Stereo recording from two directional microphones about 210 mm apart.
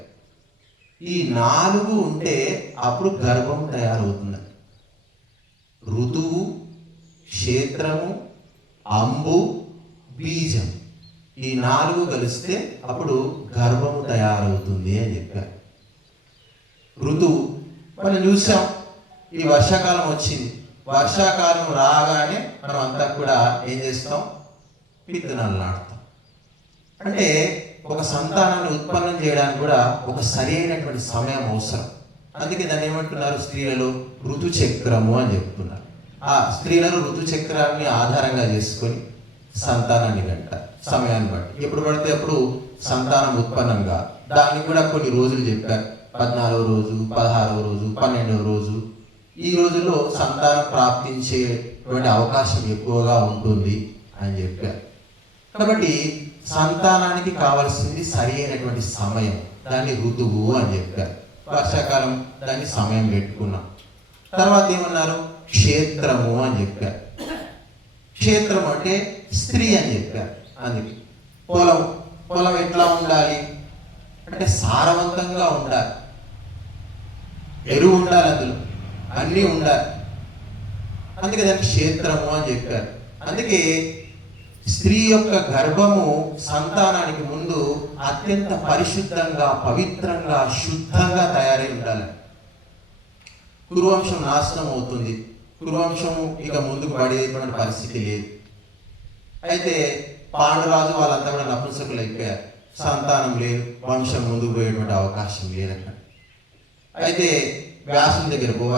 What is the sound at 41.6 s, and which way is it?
A man's voice, 40° right (ahead or behind).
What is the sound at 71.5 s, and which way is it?
A man's voice, 10° right (ahead or behind).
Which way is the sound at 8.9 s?
40° right (ahead or behind).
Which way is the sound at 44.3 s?
40° right (ahead or behind).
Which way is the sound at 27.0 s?
40° right (ahead or behind).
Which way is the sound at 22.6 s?
40° right (ahead or behind).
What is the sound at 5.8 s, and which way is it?
A man's voice, 40° right (ahead or behind).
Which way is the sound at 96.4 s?
40° right (ahead or behind).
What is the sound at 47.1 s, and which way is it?
A man's voice, 40° right (ahead or behind).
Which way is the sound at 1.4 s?
40° right (ahead or behind).